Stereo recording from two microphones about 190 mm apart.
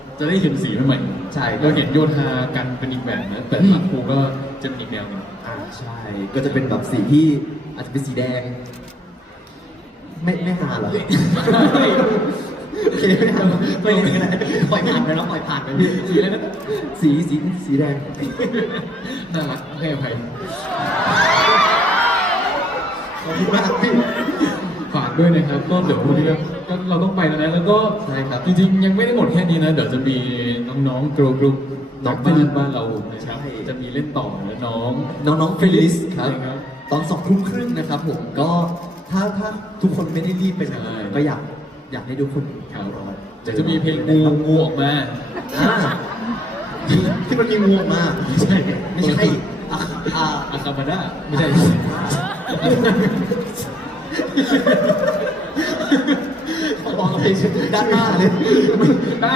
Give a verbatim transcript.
จะได้เห็นสีใหม่ใช่เราเห็นโยธากันเป็นอีกแบบนะแต่หลักภูก็จะเป็นอีกแนวหนึ่งอ่าใช่ก็จะเป็นแบบสีที่อาจจะเป็นสีแดงไม่ไม่หาหรอไม่หาไม่เลยกันนะปล่อยผ่านไปแล้วปล่อยผ่านไปสีอะไรนะสีสีสีแดงน่ารักให้อภัยขอบคุณมากพี่ฝากด้วยนะครับก็เดี๋ยวพรุ่งนี้ก็เราต้องไปแล้วนะแล้วก็ใช่ครับจริงๆยังไม่ได้หมดแค่นี้นะเดี๋ยวจะมีน้องๆกรุ๊ปกรุ๊ปน้องบ้านบ้านเรานะครับจะมีเล่นต่อแล้วน้องน้องๆเฟลิสครับตอนสองทุ่มครึ่งนะครับผมก็ถ้าถ้าทุกคนไม่ได้รีบไปไหนก็อยากอยากให้ทุกคนข่าวรอเดี๋ยวจะมีเพลงงูงูออกมาที่มันมีงูออกมาไม่ใช่ไม่ใช่อาอาคาบาด้าไม่ใช่มองเพลงด้านหน้าเลย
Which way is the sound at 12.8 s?
25° left (ahead or behind).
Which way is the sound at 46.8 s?
20° left (ahead or behind).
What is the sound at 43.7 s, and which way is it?
A man's voice, 20° left (ahead or behind).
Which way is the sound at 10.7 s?
20° left (ahead or behind).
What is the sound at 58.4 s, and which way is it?
A man's voice, 25° left (ahead or behind).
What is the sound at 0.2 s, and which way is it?
Speech, 20° left (ahead or behind).